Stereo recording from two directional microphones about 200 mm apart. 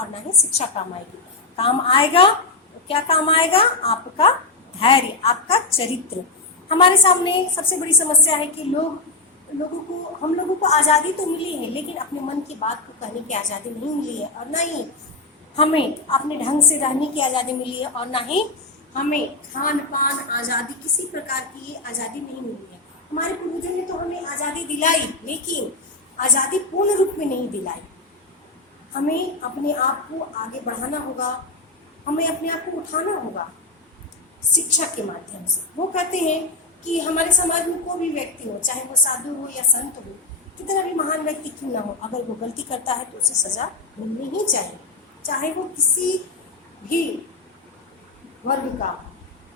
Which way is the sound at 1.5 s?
25° left (ahead or behind).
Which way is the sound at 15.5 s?
25° left (ahead or behind).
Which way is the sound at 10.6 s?
35° left (ahead or behind).